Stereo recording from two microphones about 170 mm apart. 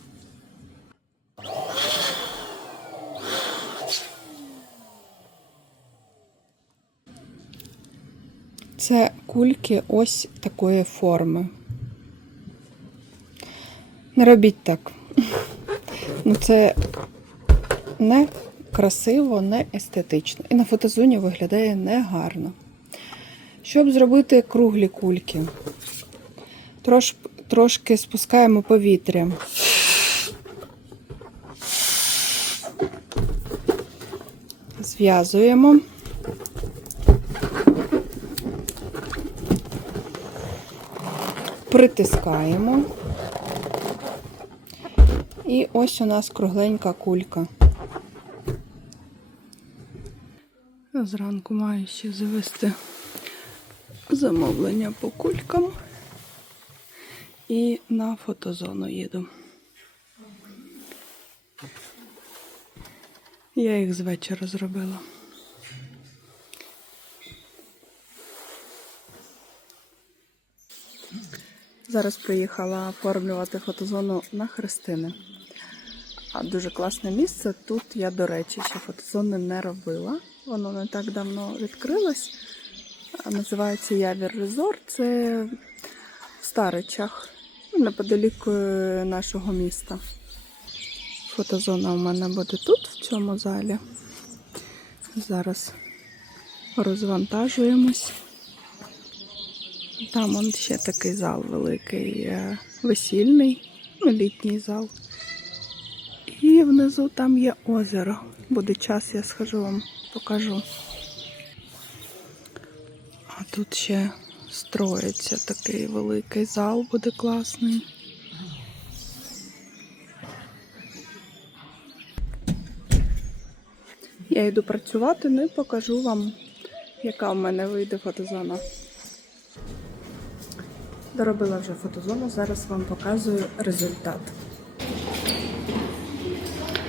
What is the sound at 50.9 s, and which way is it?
Speech, centre (ahead or behind).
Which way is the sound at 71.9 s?
20° left (ahead or behind).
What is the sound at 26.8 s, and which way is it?
A woman's voice, 40° right (ahead or behind).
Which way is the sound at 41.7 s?
45° right (ahead or behind).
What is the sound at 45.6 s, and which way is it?
Speech, 40° right (ahead or behind).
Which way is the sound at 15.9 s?
40° right (ahead or behind).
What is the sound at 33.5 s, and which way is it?
Music, 10° right (ahead or behind).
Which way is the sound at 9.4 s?
40° right (ahead or behind).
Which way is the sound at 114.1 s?
Centre (ahead or behind).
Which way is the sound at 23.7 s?
45° right (ahead or behind).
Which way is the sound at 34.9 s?
45° right (ahead or behind).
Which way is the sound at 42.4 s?
45° right (ahead or behind).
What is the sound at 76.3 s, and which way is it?
Speech, 15° left (ahead or behind).